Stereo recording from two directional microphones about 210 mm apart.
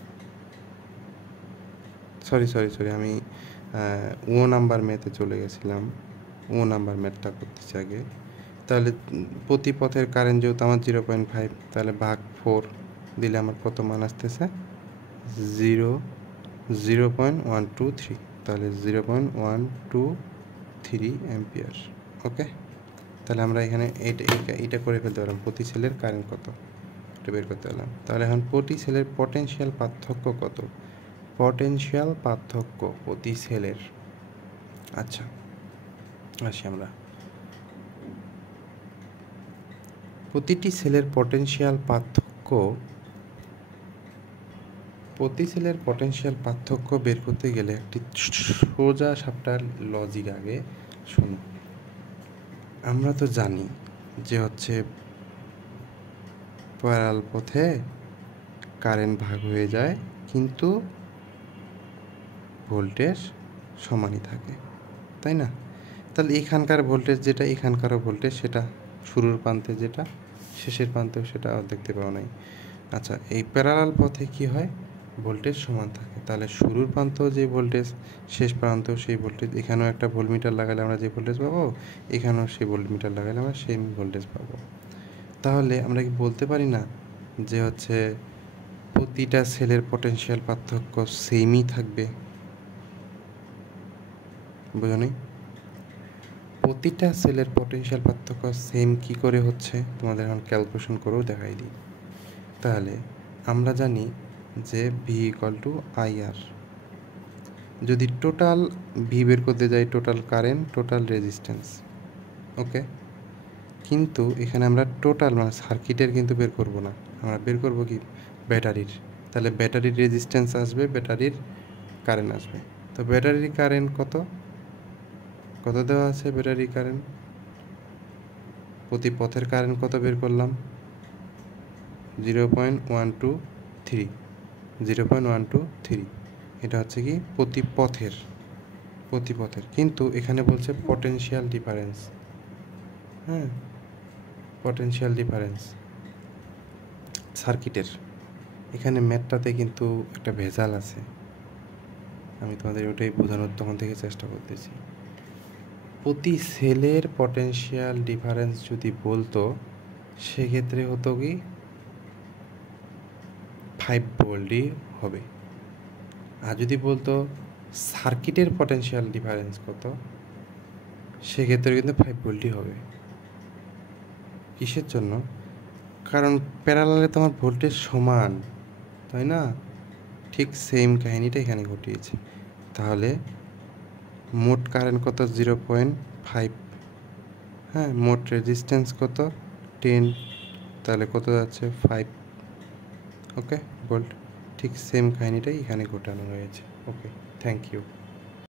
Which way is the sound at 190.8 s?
50° right (ahead or behind).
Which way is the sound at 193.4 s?
50° right (ahead or behind).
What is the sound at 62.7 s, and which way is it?
Speech, 50° right (ahead or behind).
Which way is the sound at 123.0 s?
50° right (ahead or behind).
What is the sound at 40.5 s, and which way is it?
Speech, 50° right (ahead or behind).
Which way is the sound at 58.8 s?
50° right (ahead or behind).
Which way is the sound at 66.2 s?
50° right (ahead or behind).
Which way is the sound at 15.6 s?
55° right (ahead or behind).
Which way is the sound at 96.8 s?
50° right (ahead or behind).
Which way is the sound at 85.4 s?
45° right (ahead or behind).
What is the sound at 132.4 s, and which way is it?
Speech, 50° right (ahead or behind).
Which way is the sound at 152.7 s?
45° right (ahead or behind).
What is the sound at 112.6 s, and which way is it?
A man's voice, 45° right (ahead or behind).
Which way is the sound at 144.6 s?
45° right (ahead or behind).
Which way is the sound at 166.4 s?
45° right (ahead or behind).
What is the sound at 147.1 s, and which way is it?
Speech, 45° right (ahead or behind).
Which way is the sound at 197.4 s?
45° right (ahead or behind).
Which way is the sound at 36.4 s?
50° right (ahead or behind).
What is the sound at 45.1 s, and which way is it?
Speech, 40° right (ahead or behind).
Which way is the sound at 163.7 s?
45° right (ahead or behind).